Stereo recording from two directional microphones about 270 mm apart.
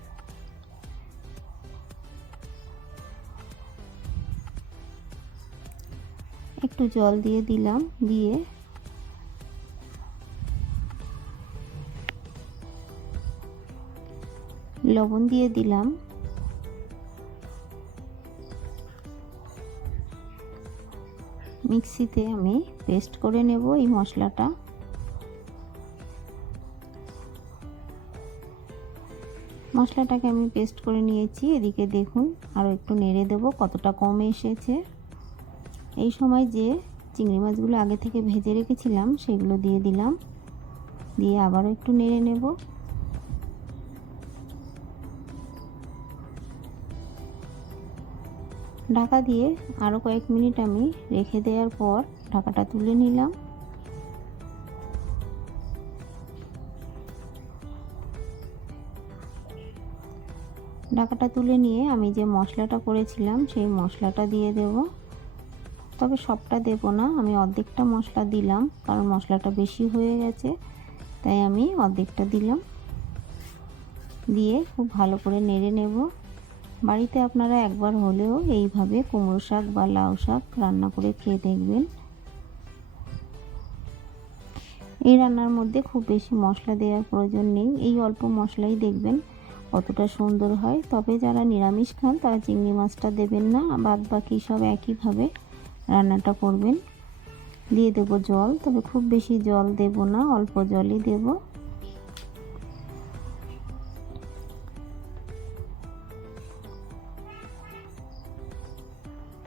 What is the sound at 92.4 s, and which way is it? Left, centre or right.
Speech, right.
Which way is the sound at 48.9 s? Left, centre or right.
Right.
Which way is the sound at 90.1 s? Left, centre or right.
Right.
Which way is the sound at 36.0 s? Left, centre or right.
Right.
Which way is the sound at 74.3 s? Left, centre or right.
Right.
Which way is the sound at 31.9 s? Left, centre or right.
Right.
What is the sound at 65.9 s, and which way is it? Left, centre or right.
A woman's voice, right.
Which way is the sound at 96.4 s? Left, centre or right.
Right.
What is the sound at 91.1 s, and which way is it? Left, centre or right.
A woman's voice, right.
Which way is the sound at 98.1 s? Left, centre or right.
Right.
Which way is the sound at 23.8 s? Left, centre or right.
Right.